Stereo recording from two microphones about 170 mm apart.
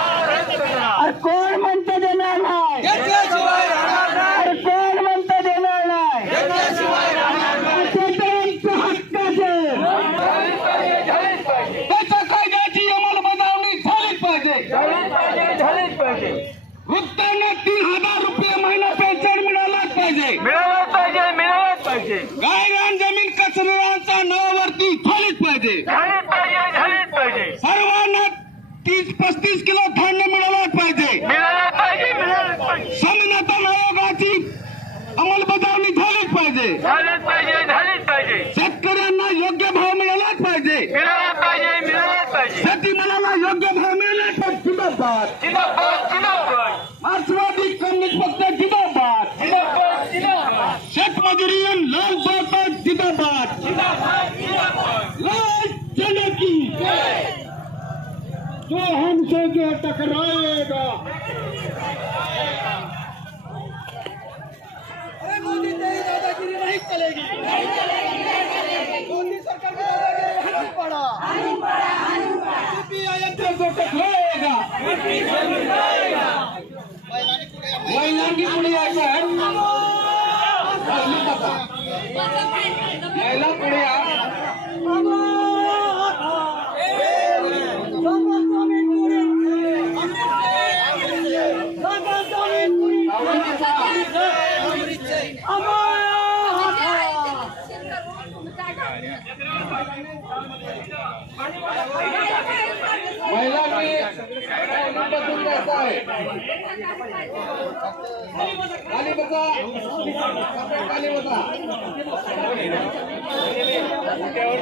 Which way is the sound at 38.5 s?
35° left (ahead or behind).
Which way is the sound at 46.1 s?
25° left (ahead or behind).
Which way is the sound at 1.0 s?
15° left (ahead or behind).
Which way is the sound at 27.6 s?
40° left (ahead or behind).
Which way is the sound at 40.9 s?
Centre (ahead or behind).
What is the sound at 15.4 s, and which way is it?
Chatter, 45° left (ahead or behind).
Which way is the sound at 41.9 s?
15° right (ahead or behind).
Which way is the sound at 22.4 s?
45° left (ahead or behind).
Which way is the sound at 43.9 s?
80° right.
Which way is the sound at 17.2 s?
35° left (ahead or behind).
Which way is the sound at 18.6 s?
50° left (ahead or behind).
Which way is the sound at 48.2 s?
40° left (ahead or behind).